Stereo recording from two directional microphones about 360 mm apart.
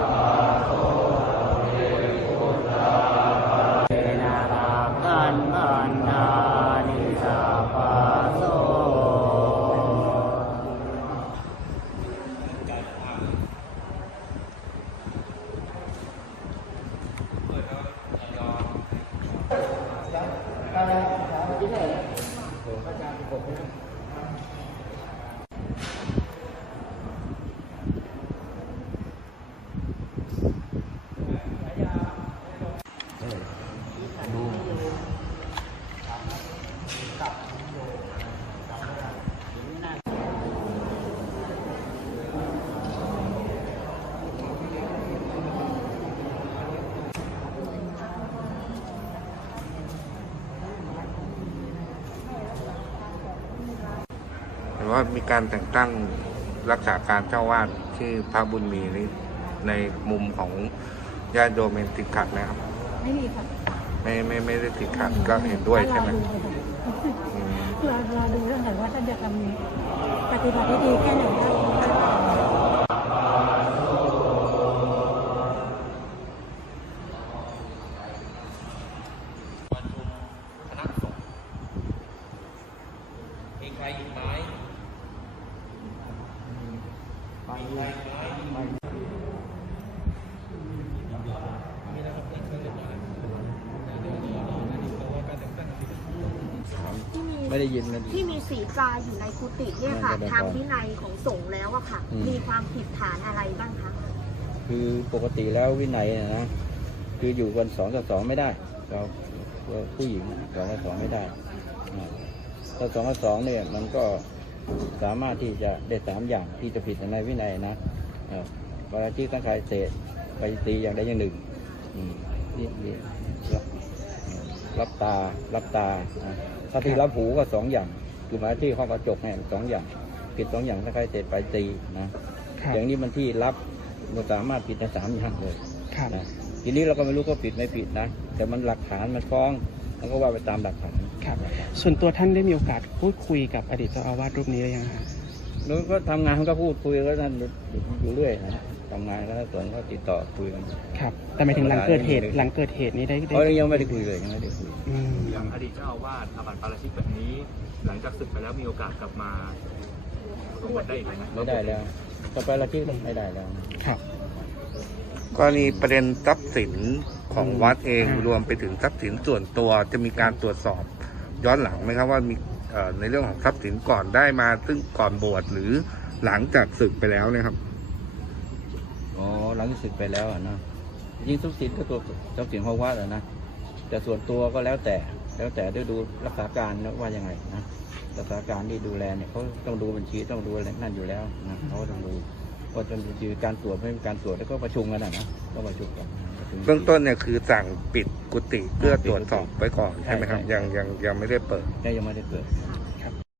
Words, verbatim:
ว่ามีการแต่งตั้งรักษาการเจ้าวาดที่พระบุญมีนี้ในมุมของญาติโยมเป็นติดขัดไหมครับไม่มีค่ะไม่ไม่ไม่ได้ติดขัดก็เห็นด้วยใช่ไหมเราเราดูเรื่องแต่ว่าท่านจะทำปฏิบัติได้ดีแค่ไหนคณะสงฆ์มีใครอยู่ไหมไปเลยไปไม่ได้ยินที่มีสีกาอยู่ในกุฏิเนี่ยค่ะทางวินัยของสงฆ์แล้วอะค่ะมีความผิดฐานอะไรบ้างคะคือปกติแล้ววินัยนะคืออยู่กันสองต่อสองไม่ได้เราผู้หญิงสองต่อสองไม่ได้ถ้าสองต่อสองเนี่ยมันก็สามารถที่จะได้สามอย่างที่จะผิดในวินัยนะเวลาที่ตั้งใจเตะไปตีอย่างใดอย่างหนึ่งนี่นี่รับตารับตาถ้าที่รับหูก็สองอย่างคือหมายที่ห้องกระจกเนี่ยสองอย่างผิดสองอย่างถ้าใครเตะไปตีนะอย่างนี้มันที่รับมันสามารถผิดในสามอย่างเลยนะทีนี้เราก็ไม่รู้ก็ผิดไม่ผิดนะแต่มันหลักฐานมันฟ้องแล้วก็ว่าไปตามหลักฐานครับส่วนตัวท่านได้มีโอกาสพูดคุยกับอดีตเจ้าอาวาสรูปนี้หรือยังครับแล้วก็ทำงานก็พูดคุยก็ท่านอยู่เรื่อยนะทำงานก็ส่วนก็ติดต่อคุยกันครับแต่ไม่ถึงหลังเกิดเหตุหลังเกิดเหตุนี้ได้ได้ยังไม่ได้คุยเลยยังไม่ได้คุยอย่างอดีตเจ้าอาวาสอาบัติปาราชิกแบบนี้หลังจากศึกไปแล้วมีโอกาสกลับมาบวชได้อีกไหมไม่ได้แล้วต่อไปเราที่ไม่ได้แล้วครับกรณีประเด็นทรัพย์สินของวัดเองรวมไปถึงทรัพย์สินส่วนตัวจะมีการตรวจสอบย้อนหลังไหมครับว่ามีในเรื่องของทรัพย์สินก่อนได้มาซึ่งก่อนบวชหรือหลังจากศึกไปแล้วนะครับอ๋อหลังจากศึกไปแล้วนะยิ่งทรัพย์สินก็ตัวทรัพย์สินของวัดนะแต่ส่วนตัวก็แล้วแต่แล้วแต่ได้ดูรักษาการว่ายังไงนะรักษาการที่ดูแลเนี่ยเขาต้องดูบัญชีต้องดูอะไรนั่นอยู่แล้วนะเขาต้องดูก็จะมีการตรวจไม่มีการตรวจแล้วก็ประชุมกันนะนะก็ประชุมกันเบื้องต้นเนี่ยคือสั่งปิดกุฏิเพื่อตรวจสอบไว้ก่อนใช่ไหมครับยังยังยังไม่ได้เปิดยังไม่ได้เปิด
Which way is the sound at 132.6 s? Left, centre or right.
Centre.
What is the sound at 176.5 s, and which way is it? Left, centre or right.
Speech, right.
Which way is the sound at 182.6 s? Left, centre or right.
Centre.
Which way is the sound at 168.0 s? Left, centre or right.
Left.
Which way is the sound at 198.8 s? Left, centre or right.
Centre.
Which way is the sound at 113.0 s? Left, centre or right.
Centre.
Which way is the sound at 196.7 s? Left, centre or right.
Centre.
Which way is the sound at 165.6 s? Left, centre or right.
Centre.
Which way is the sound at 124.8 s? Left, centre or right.
Centre.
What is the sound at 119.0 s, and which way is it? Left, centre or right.
Speech, centre.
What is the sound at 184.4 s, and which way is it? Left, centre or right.
Speech, centre.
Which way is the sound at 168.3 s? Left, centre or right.
Centre.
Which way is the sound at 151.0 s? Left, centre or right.
Left.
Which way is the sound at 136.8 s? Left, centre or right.
Centre.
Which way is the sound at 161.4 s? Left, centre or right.
Centre.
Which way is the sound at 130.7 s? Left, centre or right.
Centre.